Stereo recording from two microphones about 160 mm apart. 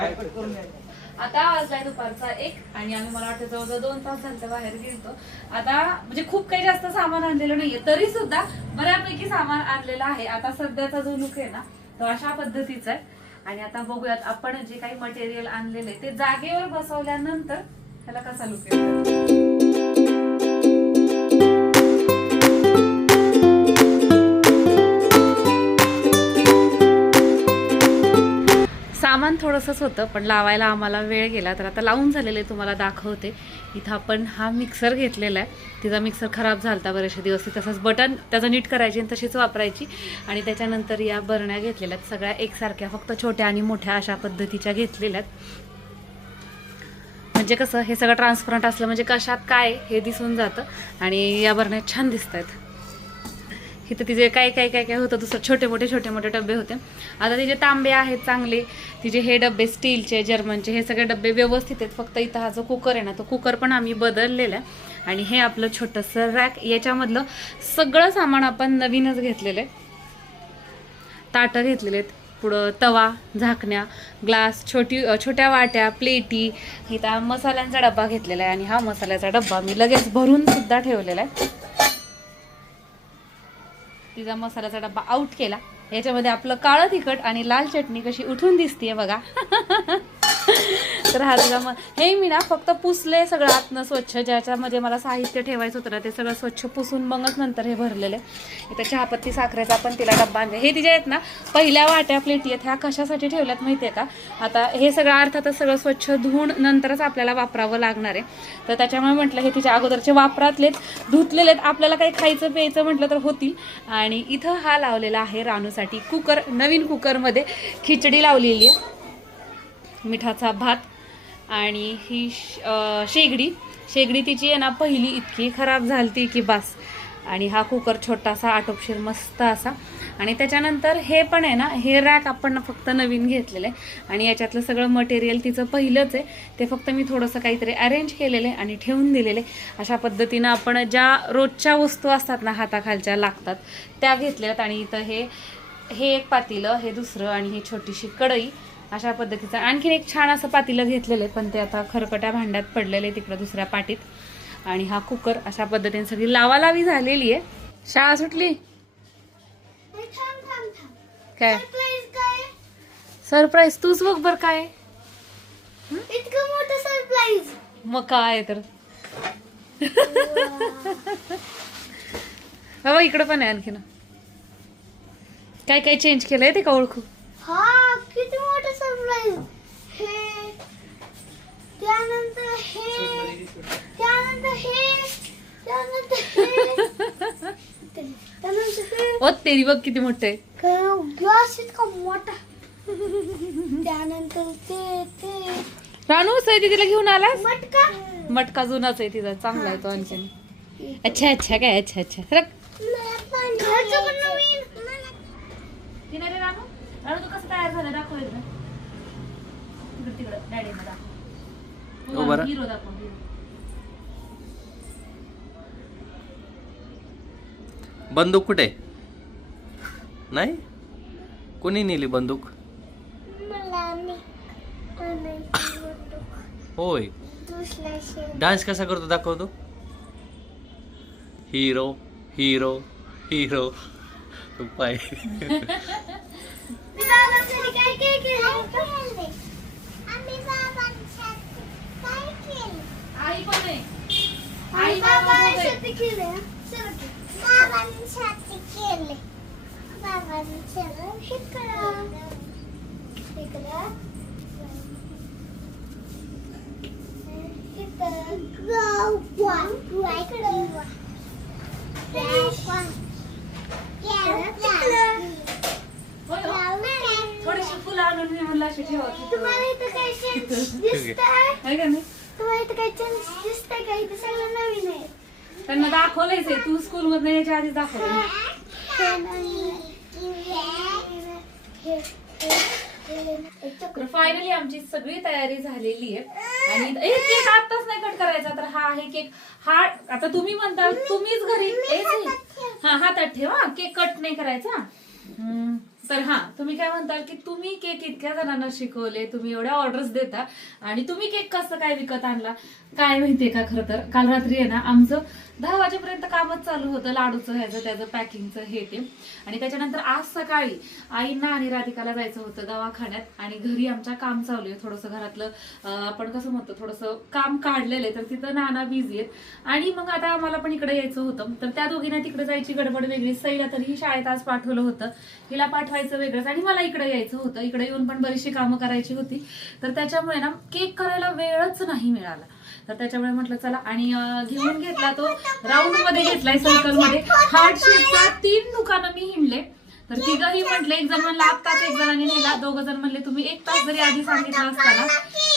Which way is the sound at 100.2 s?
Centre (ahead or behind).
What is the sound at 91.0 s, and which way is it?
Speech, 5° right (ahead or behind).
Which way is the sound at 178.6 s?
10° right (ahead or behind).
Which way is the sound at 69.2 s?
Centre (ahead or behind).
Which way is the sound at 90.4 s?
20° right (ahead or behind).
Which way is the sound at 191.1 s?
25° right (ahead or behind).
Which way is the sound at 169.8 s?
10° right (ahead or behind).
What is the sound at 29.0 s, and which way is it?
A woman's voice, 10° right (ahead or behind).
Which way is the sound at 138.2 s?
Centre (ahead or behind).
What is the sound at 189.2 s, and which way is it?
A woman's voice, 5° right (ahead or behind).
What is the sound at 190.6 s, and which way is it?
A child's voice, 50° right (ahead or behind).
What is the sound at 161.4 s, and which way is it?
A child's voice, 25° right (ahead or behind).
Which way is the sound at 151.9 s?
5° right (ahead or behind).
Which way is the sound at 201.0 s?
60° right (ahead or behind).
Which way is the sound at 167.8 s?
Centre (ahead or behind).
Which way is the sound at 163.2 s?
25° right (ahead or behind).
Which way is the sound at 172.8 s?
10° right (ahead or behind).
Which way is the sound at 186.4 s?
5° right (ahead or behind).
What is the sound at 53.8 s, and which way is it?
A woman's voice, 5° right (ahead or behind).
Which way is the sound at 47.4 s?
10° right (ahead or behind).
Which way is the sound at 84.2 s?
Centre (ahead or behind).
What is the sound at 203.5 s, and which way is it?
A child's voice, 50° right (ahead or behind).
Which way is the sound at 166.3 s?
15° right (ahead or behind).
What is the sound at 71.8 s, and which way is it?
A woman's voice, 20° right (ahead or behind).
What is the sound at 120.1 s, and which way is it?
A woman's voice, 10° right (ahead or behind).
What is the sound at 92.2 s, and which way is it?
A woman's voice, 10° right (ahead or behind).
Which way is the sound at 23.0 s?
Centre (ahead or behind).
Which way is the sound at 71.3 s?
Centre (ahead or behind).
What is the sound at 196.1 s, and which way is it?
A woman's voice, 15° right (ahead or behind).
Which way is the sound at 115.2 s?
10° right (ahead or behind).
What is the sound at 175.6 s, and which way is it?
A woman's voice, 30° right (ahead or behind).